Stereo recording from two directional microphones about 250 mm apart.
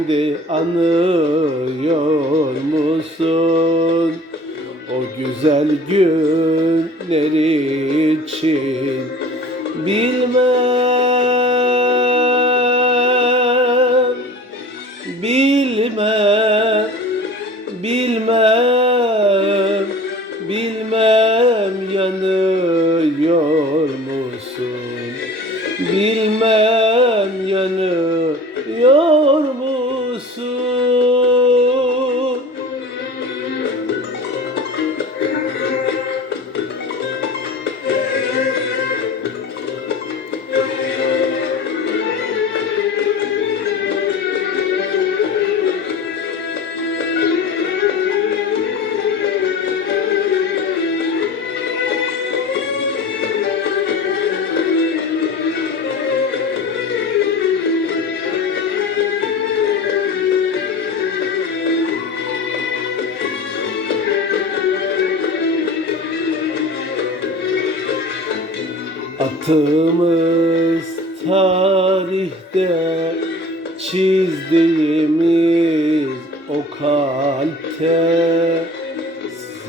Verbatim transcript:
Şimdi anıyor musun o güzel günleri için? Bilmem, bilmem, bilmem, bilmem yanıyor musun? Bilmem yanıyor musun? Attığımız tarihte çizdiğimiz o kalpte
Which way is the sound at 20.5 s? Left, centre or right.
Right.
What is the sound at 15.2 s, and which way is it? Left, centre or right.
Music, right.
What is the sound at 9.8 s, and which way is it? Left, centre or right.
Music, right.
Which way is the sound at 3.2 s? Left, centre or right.
Right.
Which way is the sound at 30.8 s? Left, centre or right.
Right.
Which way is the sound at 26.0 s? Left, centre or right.
Right.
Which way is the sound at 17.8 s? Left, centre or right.
Right.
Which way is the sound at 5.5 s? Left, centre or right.
Right.